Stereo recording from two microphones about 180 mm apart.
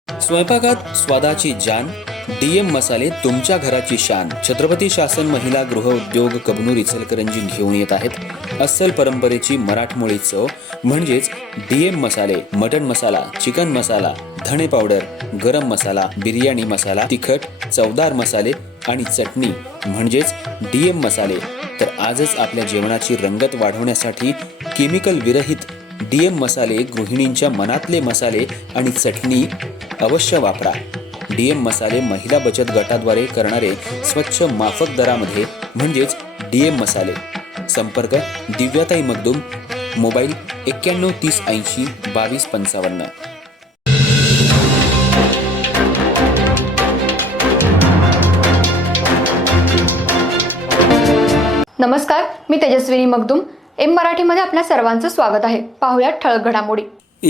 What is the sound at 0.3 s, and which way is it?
Speech, 30° left (ahead or behind).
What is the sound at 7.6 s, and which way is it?
Speech, 40° left (ahead or behind).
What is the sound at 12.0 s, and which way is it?
Speech, 40° left (ahead or behind).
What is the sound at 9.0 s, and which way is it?
Speech, 40° left (ahead or behind).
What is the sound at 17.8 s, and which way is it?
Speech, 30° left (ahead or behind).